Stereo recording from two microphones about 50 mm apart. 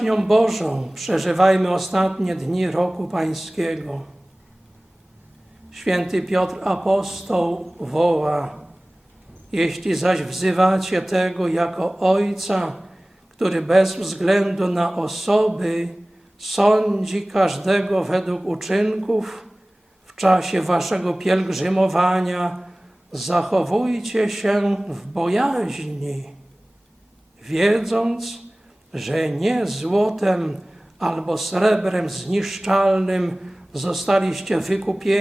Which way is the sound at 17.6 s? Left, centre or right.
Centre.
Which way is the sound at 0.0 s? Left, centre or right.
Centre.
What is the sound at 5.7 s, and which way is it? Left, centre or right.
A man's voice, centre.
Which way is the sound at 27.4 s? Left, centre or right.
Centre.